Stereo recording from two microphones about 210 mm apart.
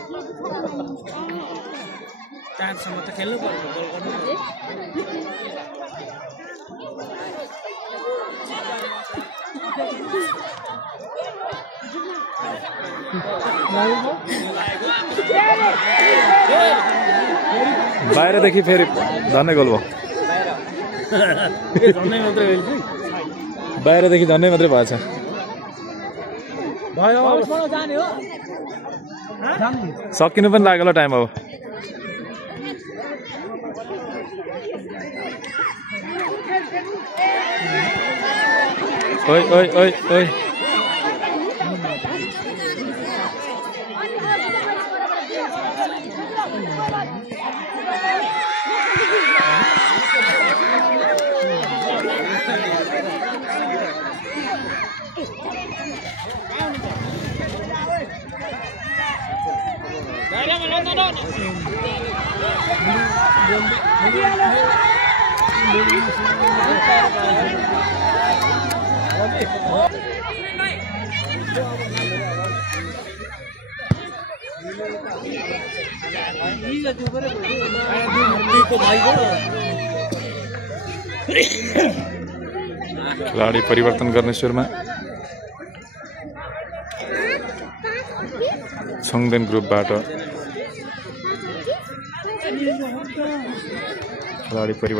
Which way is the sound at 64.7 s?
60° right (ahead or behind).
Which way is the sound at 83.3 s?
Centre (ahead or behind).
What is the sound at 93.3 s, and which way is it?
Chatter, 65° left (ahead or behind).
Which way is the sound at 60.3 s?
30° right (ahead or behind).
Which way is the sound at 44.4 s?
30° left (ahead or behind).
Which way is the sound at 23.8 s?
25° left (ahead or behind).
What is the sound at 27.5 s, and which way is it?
Speech, 25° left (ahead or behind).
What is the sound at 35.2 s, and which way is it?
Chatter, 40° left (ahead or behind).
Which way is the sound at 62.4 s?
25° left (ahead or behind).